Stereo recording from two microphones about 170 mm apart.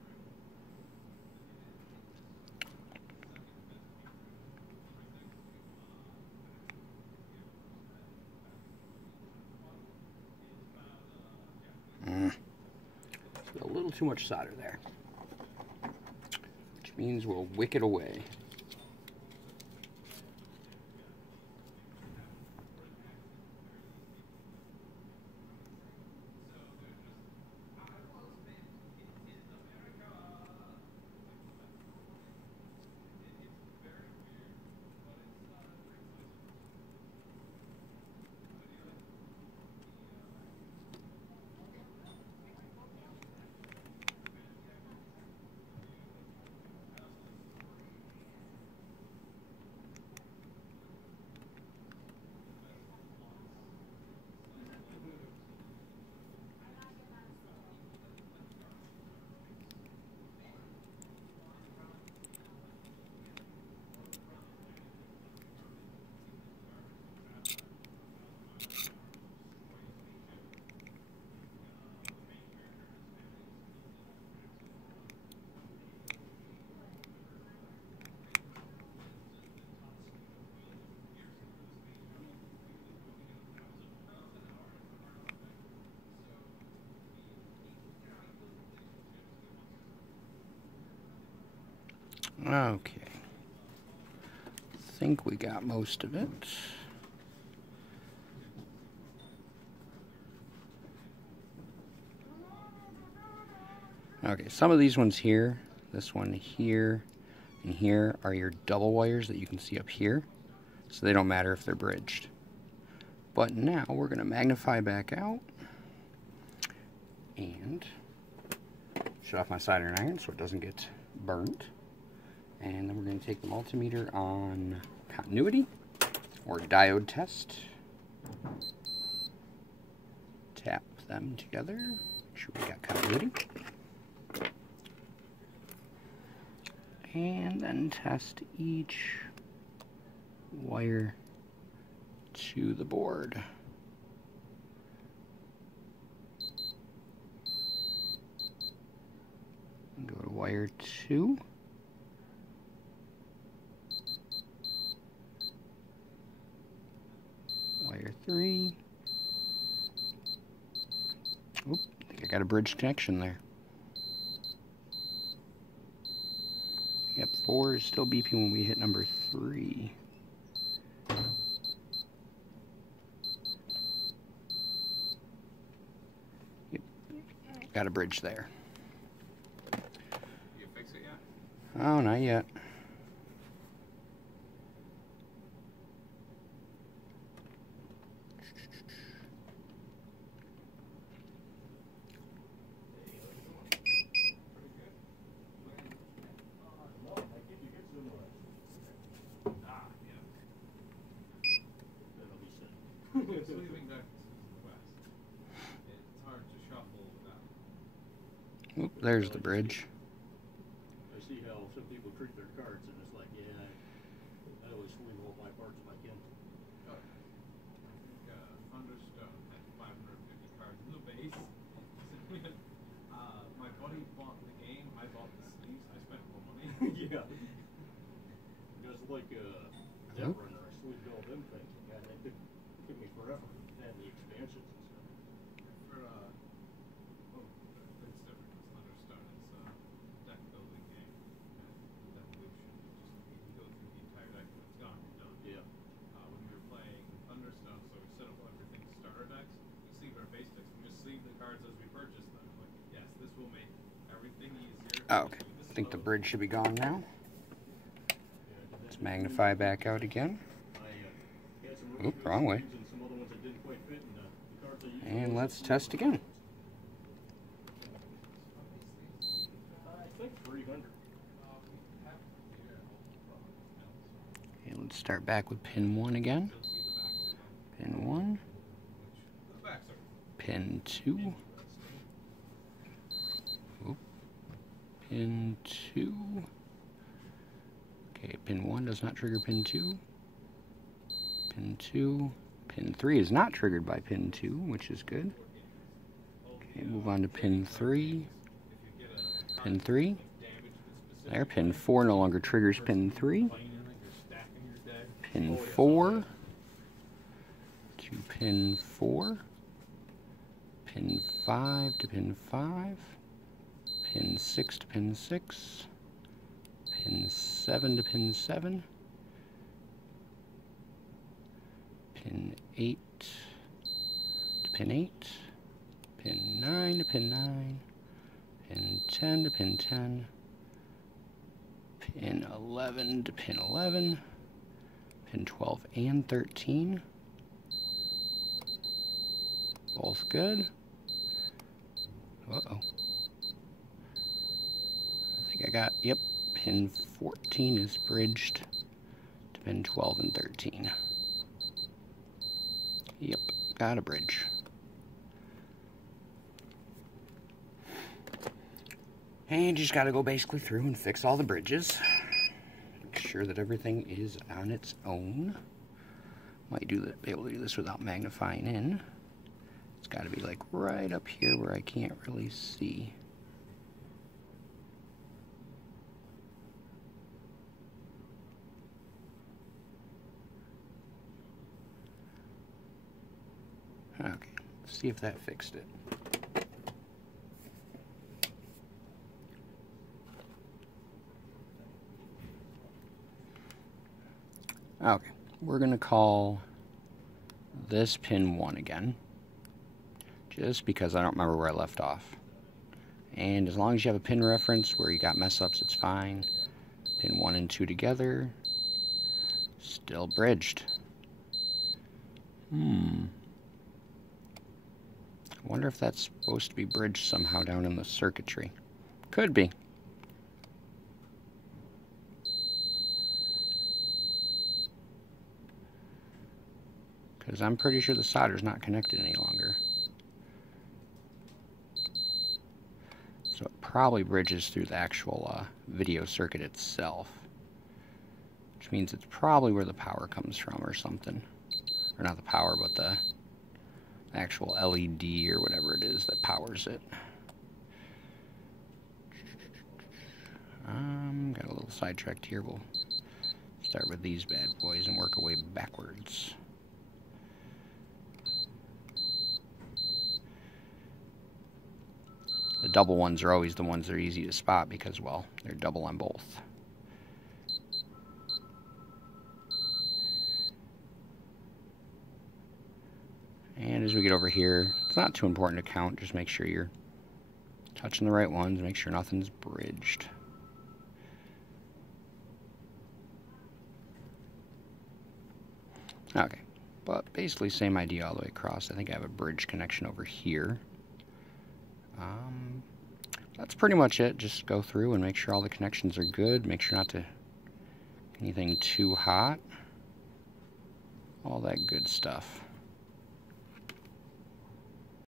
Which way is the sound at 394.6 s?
20° right (ahead or behind).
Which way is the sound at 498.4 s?
Centre (ahead or behind).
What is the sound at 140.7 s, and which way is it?
Speech, 5° left (ahead or behind).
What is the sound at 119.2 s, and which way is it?
Speech, 20° right (ahead or behind).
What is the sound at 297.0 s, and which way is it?
Speech, 5° right (ahead or behind).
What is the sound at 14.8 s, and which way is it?
Clip-clop, 40° right (ahead or behind).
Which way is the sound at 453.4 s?
5° right (ahead or behind).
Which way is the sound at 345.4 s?
Centre (ahead or behind).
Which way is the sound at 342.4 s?
Centre (ahead or behind).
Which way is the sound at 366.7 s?
Centre (ahead or behind).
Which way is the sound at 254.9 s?
5° left (ahead or behind).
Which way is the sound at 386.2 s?
60° right (ahead or behind).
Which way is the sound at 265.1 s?
Centre (ahead or behind).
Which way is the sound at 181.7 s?
5° left (ahead or behind).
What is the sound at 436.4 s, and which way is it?
Speech, 5° right (ahead or behind).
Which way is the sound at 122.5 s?
Centre (ahead or behind).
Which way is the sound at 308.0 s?
Centre (ahead or behind).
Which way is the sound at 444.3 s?
5° right (ahead or behind).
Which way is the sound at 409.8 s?
Centre (ahead or behind).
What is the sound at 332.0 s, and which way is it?
Speech, centre (ahead or behind).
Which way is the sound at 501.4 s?
5° right (ahead or behind).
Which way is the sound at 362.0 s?
15° right (ahead or behind).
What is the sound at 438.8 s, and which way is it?
Speech, 5° right (ahead or behind).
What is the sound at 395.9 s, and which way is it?
Speech, 10° right (ahead or behind).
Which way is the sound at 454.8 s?
5° right (ahead or behind).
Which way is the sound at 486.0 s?
5° right (ahead or behind).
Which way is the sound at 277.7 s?
10° right (ahead or behind).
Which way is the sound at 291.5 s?
Centre (ahead or behind).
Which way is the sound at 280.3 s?
Centre (ahead or behind).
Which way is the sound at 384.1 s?
Centre (ahead or behind).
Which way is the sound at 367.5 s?
Centre (ahead or behind).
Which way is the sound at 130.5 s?
Centre (ahead or behind).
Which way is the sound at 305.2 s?
5° right (ahead or behind).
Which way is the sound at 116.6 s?
5° left (ahead or behind).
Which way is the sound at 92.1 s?
5° right (ahead or behind).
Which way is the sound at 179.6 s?
30° right (ahead or behind).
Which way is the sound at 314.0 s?
Centre (ahead or behind).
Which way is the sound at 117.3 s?
5° right (ahead or behind).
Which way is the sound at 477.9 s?
5° right (ahead or behind).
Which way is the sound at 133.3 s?
Centre (ahead or behind).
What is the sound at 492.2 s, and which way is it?
Speech, 5° right (ahead or behind).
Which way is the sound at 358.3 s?
30° right (ahead or behind).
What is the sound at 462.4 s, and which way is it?
Speech, 5° right (ahead or behind).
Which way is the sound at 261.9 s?
Centre (ahead or behind).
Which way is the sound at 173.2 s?
Centre (ahead or behind).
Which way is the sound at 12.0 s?
Centre (ahead or behind).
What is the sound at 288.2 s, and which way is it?
Speech, centre (ahead or behind).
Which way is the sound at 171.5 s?
Centre (ahead or behind).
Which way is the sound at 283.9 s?
5° right (ahead or behind).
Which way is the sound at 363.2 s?
Centre (ahead or behind).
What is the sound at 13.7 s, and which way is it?
Speech, 10° right (ahead or behind).